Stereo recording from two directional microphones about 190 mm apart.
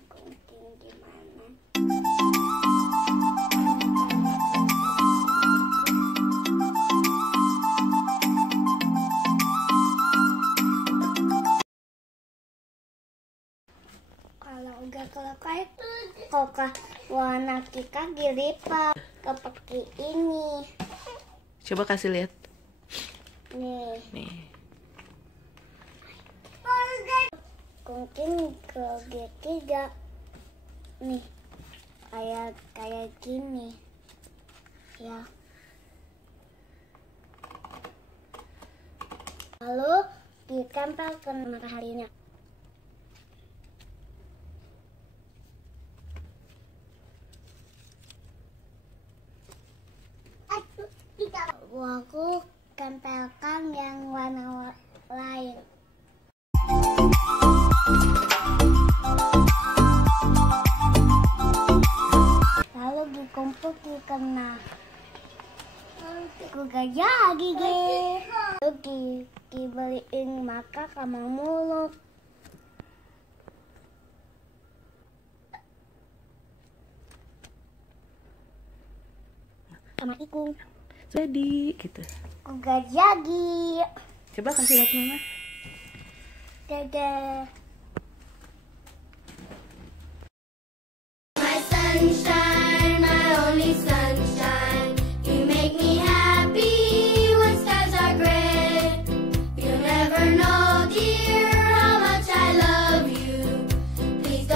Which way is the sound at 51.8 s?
20° right (ahead or behind).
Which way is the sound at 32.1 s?
5° right (ahead or behind).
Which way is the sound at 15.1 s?
20° right (ahead or behind).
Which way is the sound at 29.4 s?
15° right (ahead or behind).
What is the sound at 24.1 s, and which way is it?
Speech, 5° left (ahead or behind).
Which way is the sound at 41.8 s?
20° right (ahead or behind).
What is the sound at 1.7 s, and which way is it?
Music, centre (ahead or behind).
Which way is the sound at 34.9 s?
Centre (ahead or behind).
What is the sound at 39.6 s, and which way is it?
A child's voice, 20° right (ahead or behind).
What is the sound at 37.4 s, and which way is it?
Typing, 15° left (ahead or behind).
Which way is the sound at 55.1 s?
20° right (ahead or behind).